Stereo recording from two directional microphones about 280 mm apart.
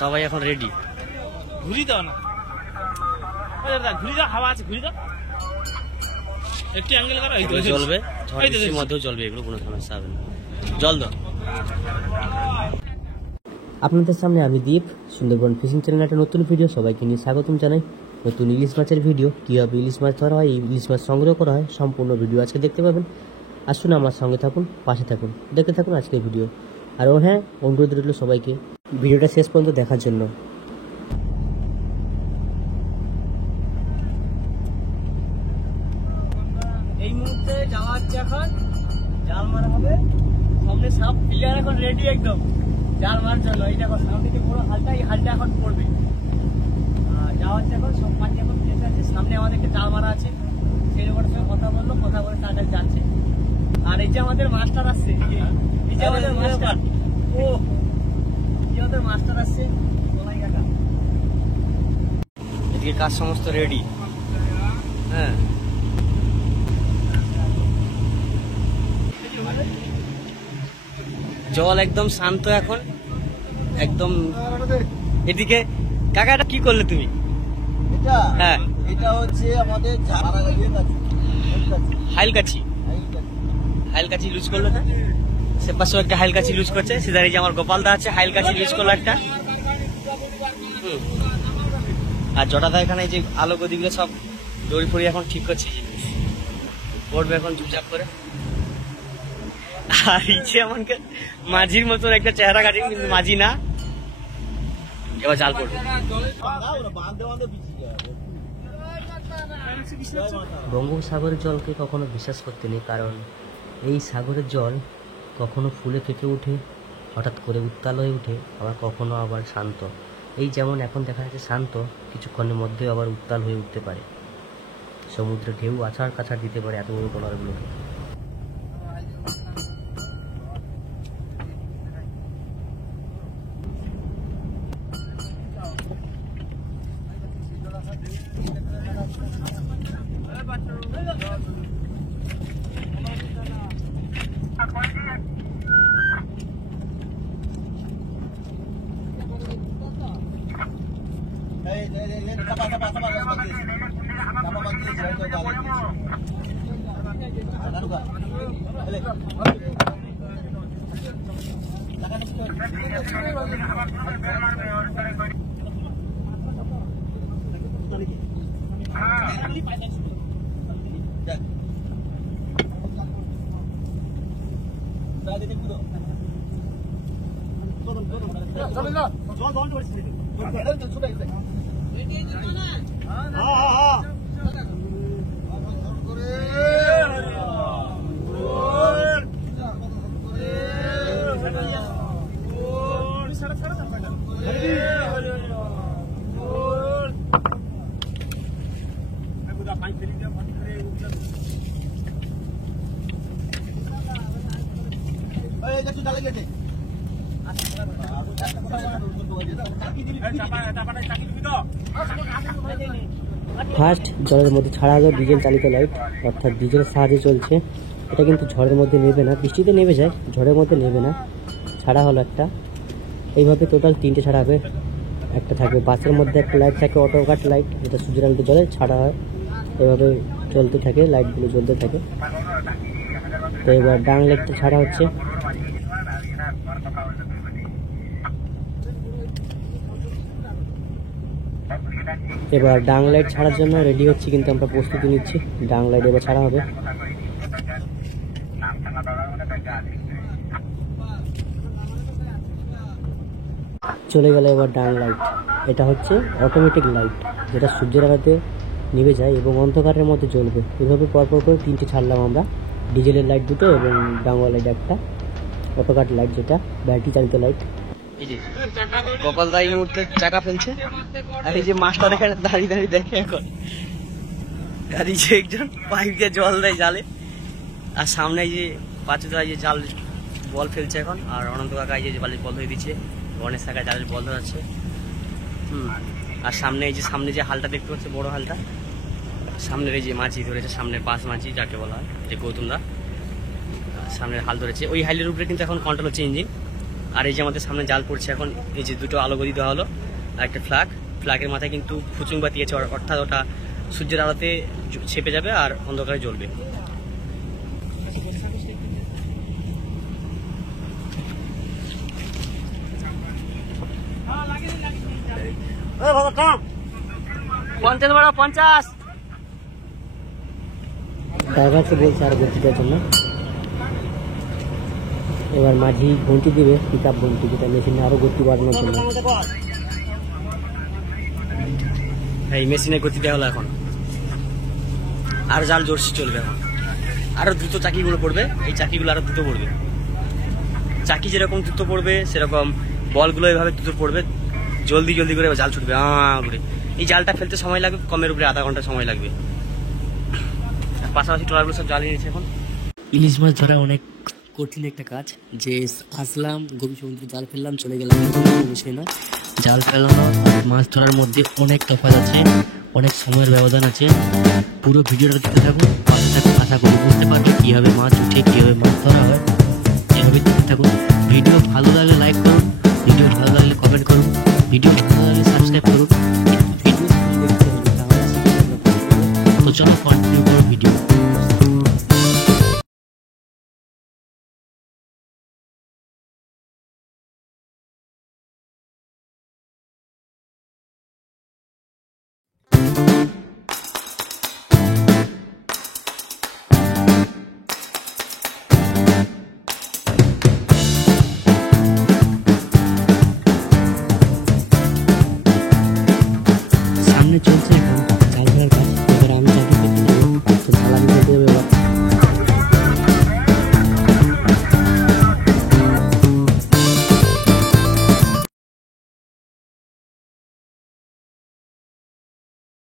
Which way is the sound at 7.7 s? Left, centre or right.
Centre.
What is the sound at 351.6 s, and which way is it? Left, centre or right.
Speech, centre.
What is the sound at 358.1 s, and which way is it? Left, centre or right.
Speech, centre.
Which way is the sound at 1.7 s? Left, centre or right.
Left.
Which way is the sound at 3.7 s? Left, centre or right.
Centre.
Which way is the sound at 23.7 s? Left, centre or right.
Centre.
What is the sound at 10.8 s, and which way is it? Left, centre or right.
A man's voice, centre.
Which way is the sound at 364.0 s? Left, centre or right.
Centre.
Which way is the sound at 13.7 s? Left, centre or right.
Centre.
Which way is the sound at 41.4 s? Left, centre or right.
Centre.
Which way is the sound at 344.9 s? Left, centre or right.
Centre.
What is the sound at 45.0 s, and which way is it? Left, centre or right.
Speech, centre.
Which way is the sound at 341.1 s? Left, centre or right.
Centre.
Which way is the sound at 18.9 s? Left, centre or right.
Centre.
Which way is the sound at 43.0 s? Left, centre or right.
Centre.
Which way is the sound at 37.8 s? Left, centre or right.
Centre.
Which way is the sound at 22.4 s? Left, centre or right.
Centre.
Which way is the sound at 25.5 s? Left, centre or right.
Centre.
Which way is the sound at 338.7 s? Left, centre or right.
Centre.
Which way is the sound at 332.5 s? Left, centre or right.
Centre.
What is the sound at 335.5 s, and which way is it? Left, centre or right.
Speech, centre.